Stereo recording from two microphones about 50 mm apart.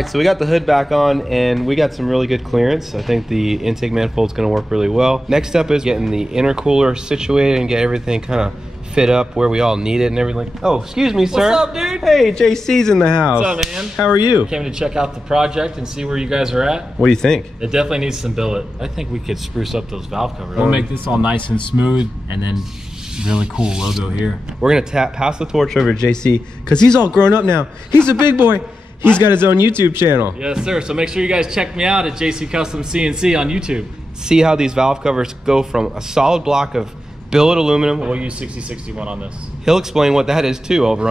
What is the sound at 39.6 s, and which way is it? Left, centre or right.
A man's voice, centre.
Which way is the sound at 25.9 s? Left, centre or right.
Centre.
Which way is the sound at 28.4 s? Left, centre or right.
Right.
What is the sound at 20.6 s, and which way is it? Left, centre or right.
Speech, right.